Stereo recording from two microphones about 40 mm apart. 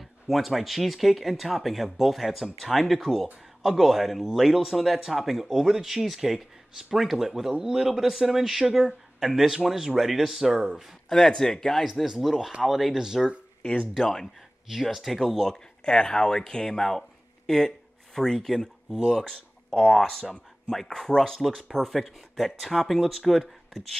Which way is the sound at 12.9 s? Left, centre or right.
Centre.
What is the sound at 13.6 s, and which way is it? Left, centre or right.
Speech, centre.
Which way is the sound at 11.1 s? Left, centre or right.
Centre.